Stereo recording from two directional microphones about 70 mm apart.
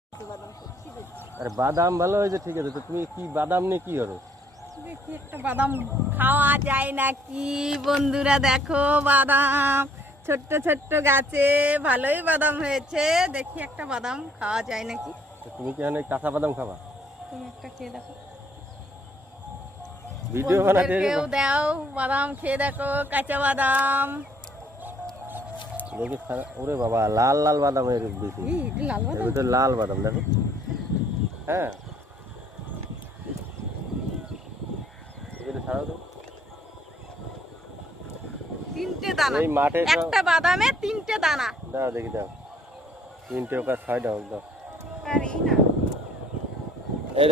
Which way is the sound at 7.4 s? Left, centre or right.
Centre.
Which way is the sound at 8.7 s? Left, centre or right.
Right.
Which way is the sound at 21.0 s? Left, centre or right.
Centre.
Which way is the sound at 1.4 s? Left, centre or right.
Right.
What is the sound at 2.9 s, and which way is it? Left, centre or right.
Speech, right.